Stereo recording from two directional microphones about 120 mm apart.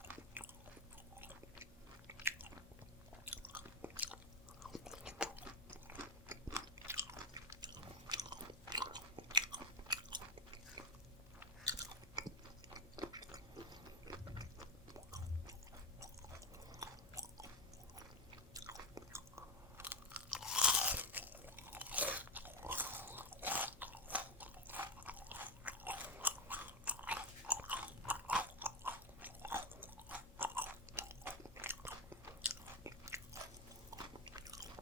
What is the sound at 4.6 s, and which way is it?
Biting, centre (ahead or behind).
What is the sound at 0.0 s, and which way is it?
Biting, 15° right (ahead or behind).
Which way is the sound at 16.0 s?
25° right (ahead or behind).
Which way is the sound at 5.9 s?
20° right (ahead or behind).